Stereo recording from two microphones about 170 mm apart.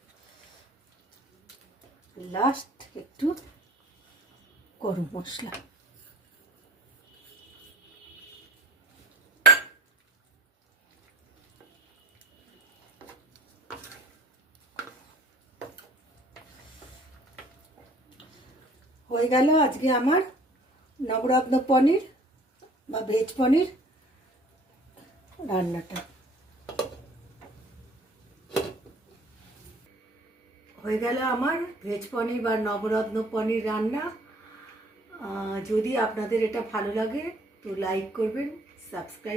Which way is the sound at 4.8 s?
25° left (ahead or behind).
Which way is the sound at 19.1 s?
30° left (ahead or behind).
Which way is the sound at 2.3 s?
30° left (ahead or behind).